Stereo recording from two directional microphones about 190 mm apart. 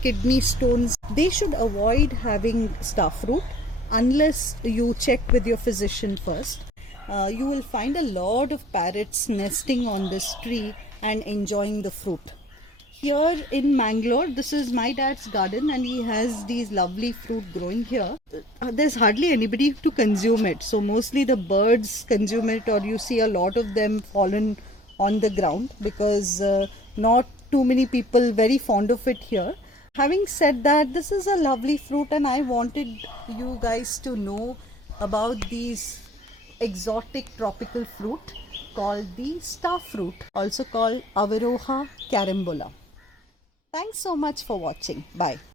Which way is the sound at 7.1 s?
35° left (ahead or behind).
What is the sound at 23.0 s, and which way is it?
A woman's voice, 40° left (ahead or behind).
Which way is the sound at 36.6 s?
5° left (ahead or behind).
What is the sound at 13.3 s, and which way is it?
Speech, 40° left (ahead or behind).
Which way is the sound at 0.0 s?
45° left (ahead or behind).